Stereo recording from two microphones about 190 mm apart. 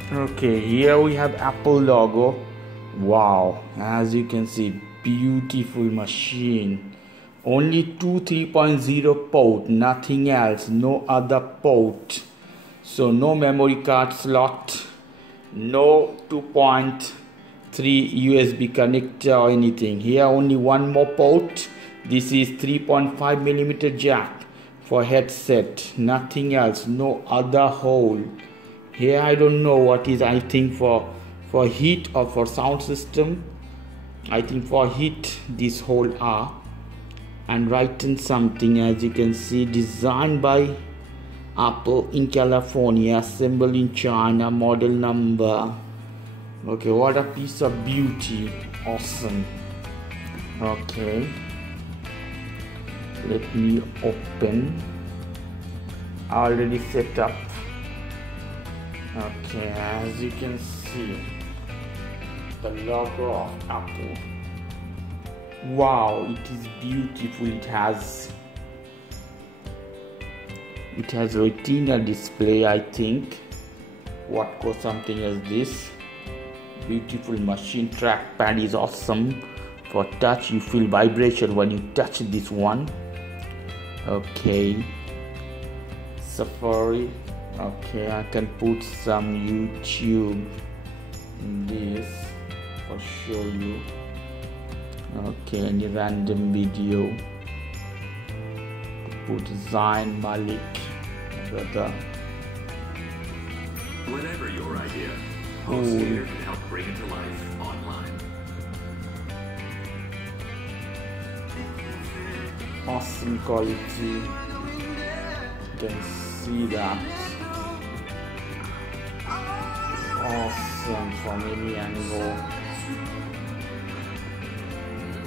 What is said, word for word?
Okay, here we have Apple logo. Wow, as you can see, beautiful machine. Only two three point oh port, nothing else, no other port. So no memory card slot, no two point three U S B connector or anything. Here only one more port. This is three point five millimeter jack for headset, nothing else, no other hole. Here I don't know what is, I think for for heat or for sound system. I think for heat this hole are. And written something, as you can see, designed by Apple in California, assembled in China, model number. Okay, what a piece of beauty. Awesome. Okay, let me open. Already set up. Okay, as you can see, the logo of Apple. Wow, it is beautiful. It has it has retina display, I think. What goes something as this. Beautiful machine. Trackpad is awesome. For touch, you feel vibration when you touch this one. Okay, Safari. Okay, I can put some YouTube in this for show you. Okay, any random video. Put Zayn Malik, brother. Whatever your idea, HostGator can help bring it to life online. Awesome quality. You can see that. Awesome from any angle.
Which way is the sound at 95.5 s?
25° right (ahead or behind).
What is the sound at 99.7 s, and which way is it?
Speech, 25° right (ahead or behind).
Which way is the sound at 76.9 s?
20° right (ahead or behind).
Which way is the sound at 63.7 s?
25° right (ahead or behind).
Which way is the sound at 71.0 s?
20° right (ahead or behind).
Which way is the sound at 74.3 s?
20° right (ahead or behind).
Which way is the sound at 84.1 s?
20° right (ahead or behind).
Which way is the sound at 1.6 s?
20° right (ahead or behind).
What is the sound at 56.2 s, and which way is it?
Speech, 15° right (ahead or behind).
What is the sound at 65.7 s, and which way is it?
Speech, 15° right (ahead or behind).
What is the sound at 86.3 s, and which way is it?
Speech, 20° right (ahead or behind).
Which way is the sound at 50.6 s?
20° right (ahead or behind).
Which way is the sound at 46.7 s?
30° right (ahead or behind).